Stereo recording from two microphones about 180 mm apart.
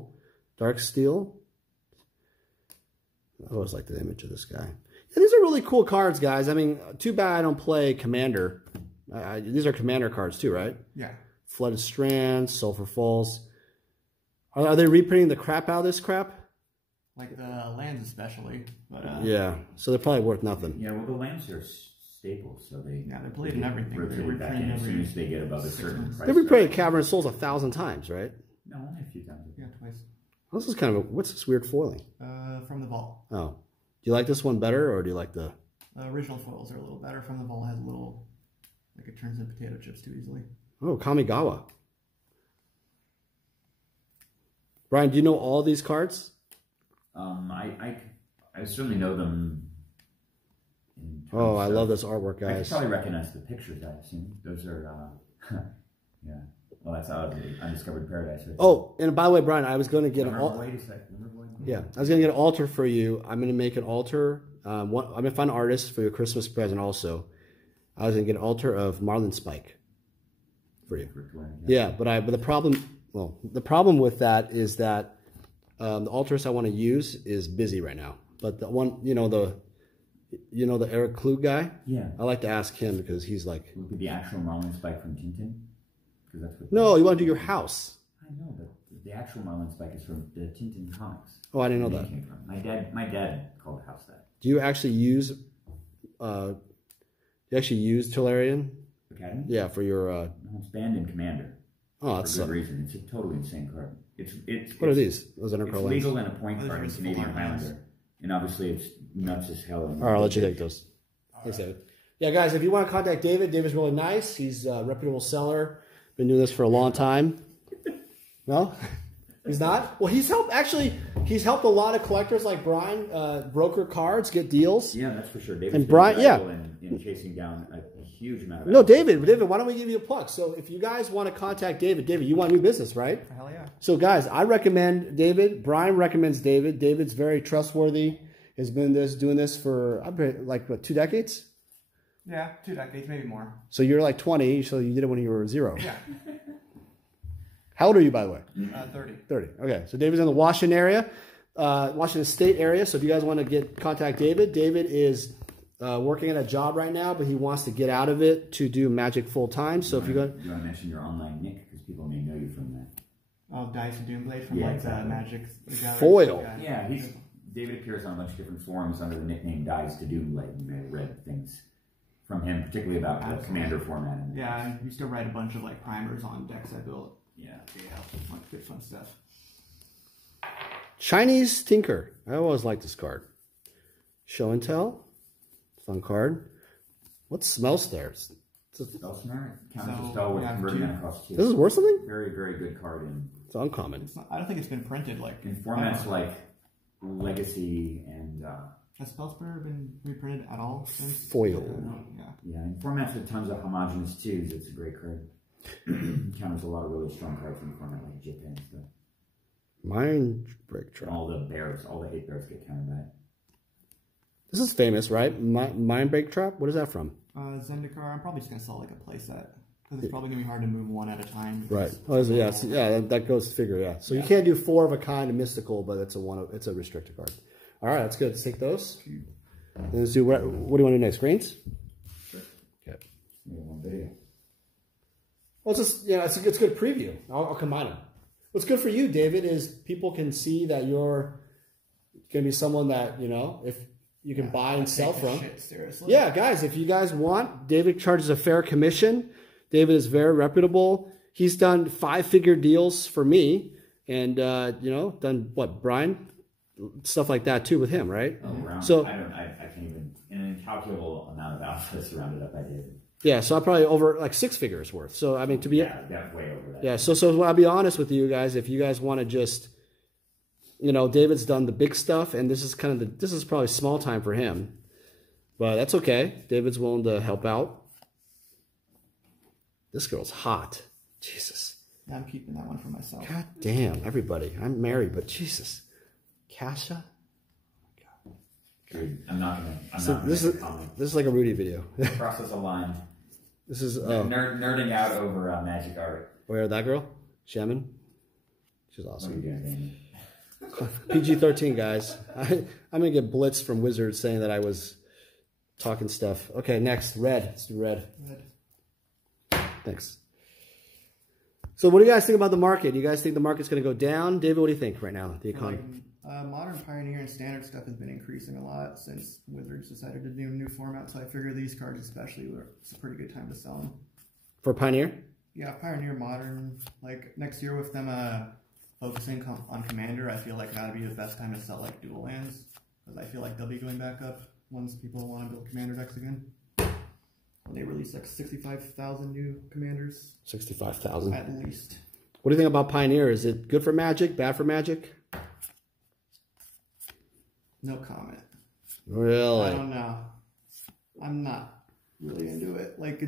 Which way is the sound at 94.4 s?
10° right (ahead or behind).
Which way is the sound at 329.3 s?
50° right (ahead or behind).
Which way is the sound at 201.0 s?
15° right (ahead or behind).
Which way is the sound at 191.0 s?
10° right (ahead or behind).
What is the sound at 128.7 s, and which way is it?
Speech, 5° right (ahead or behind).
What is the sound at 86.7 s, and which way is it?
Speech, 5° right (ahead or behind).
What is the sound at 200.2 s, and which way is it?
Speech, 35° right (ahead or behind).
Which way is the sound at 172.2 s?
15° left (ahead or behind).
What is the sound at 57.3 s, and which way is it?
A man's voice, 5° right (ahead or behind).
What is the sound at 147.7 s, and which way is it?
Speech, 5° right (ahead or behind).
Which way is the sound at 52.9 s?
15° left (ahead or behind).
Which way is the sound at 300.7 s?
Centre (ahead or behind).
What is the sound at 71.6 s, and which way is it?
Speech, 5° right (ahead or behind).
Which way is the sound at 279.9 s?
5° right (ahead or behind).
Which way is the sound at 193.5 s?
15° right (ahead or behind).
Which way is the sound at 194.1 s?
35° right (ahead or behind).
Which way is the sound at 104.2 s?
Centre (ahead or behind).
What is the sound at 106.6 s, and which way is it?
Speech, 65° right (ahead or behind).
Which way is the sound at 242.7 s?
30° right (ahead or behind).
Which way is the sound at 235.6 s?
15° right (ahead or behind).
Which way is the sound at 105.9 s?
10° left (ahead or behind).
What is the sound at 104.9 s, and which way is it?
Speech, 10° right (ahead or behind).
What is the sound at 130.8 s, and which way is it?
A man's voice, 10° right (ahead or behind).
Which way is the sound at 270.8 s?
5° right (ahead or behind).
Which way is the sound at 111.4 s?
30° right (ahead or behind).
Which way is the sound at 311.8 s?
15° right (ahead or behind).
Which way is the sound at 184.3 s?
10° right (ahead or behind).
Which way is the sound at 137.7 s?
25° right (ahead or behind).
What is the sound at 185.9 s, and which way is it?
Speech, 15° right (ahead or behind).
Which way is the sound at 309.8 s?
10° right (ahead or behind).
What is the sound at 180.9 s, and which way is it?
Speech, 10° right (ahead or behind).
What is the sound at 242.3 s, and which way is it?
Speech, 15° right (ahead or behind).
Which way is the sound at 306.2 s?
5° right (ahead or behind).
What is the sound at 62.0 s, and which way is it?
Speech, 10° right (ahead or behind).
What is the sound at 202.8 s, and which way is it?
Speech, 15° left (ahead or behind).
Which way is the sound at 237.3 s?
30° right (ahead or behind).